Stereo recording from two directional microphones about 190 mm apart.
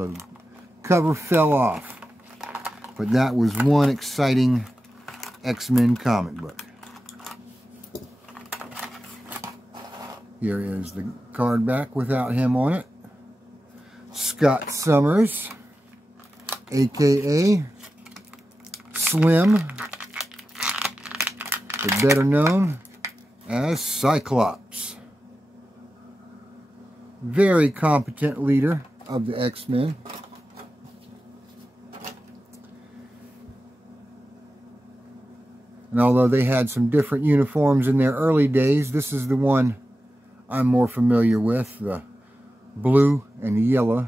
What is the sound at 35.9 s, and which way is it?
Speech, 10° right (ahead or behind).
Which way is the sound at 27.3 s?
5° right (ahead or behind).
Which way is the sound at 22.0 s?
15° right (ahead or behind).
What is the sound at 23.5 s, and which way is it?
Speech, 5° right (ahead or behind).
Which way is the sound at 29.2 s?
30° right (ahead or behind).